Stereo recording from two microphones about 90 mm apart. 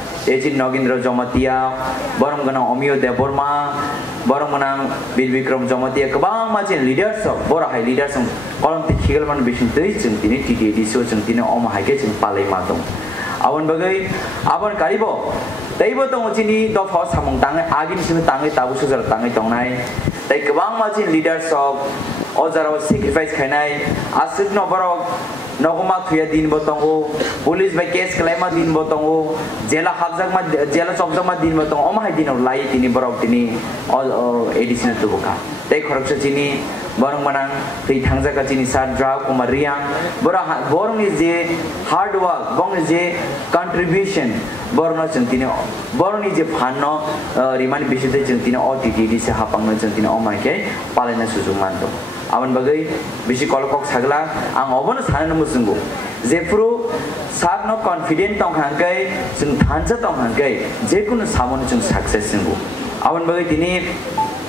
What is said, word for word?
ageing Nagendra जमतिया borong ganang omio deborma borong manang bil bikram jomati kabang machin leaders of bora high leaders of kolom ti khigalman bishin tei chung tini ti di so chung tini om haike chung palai matung awan bagai awan karibo taibo tong chini do phos samong tangai agin simi tangai tabu sujal tangai tongnai tai kabang machin leaders of ojaro sacrifice khainai asuk no borok नगमा खुया दिन बताऊँ police में case क्लेमा दिन बताऊँ जेला हाजक में जेला चौबजक में दिन बताऊँ ओम हाई दिन और लाई तिनी बरफ तिनी और एडिशनल तो बुका तै खरक से चीनी बरंग मनांग फिर थांजा का चीनी साथ ड्राव कुमारियां बरा बरंग इस जे हार्ड वर्क बरंग इस जे कंट्रीब्यूशन बरंग ना चंतीने बरंग इस जे फानो रिमांड बिशुद्ध चंतीने और टीटी से हापंग ना चंतीने ओम हाई के पालना सुजुमान तो awan bagai bisi kolokok sagla ang obon sana musunggu jepro sak no confident tong hangkai sung thansa tong hangkai jekunu samon chung success sunggu awan bagai tini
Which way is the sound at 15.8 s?
20° left (ahead or behind).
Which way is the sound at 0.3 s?
20° left (ahead or behind).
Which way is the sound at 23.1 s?
20° left (ahead or behind).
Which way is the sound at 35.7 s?
20° left (ahead or behind).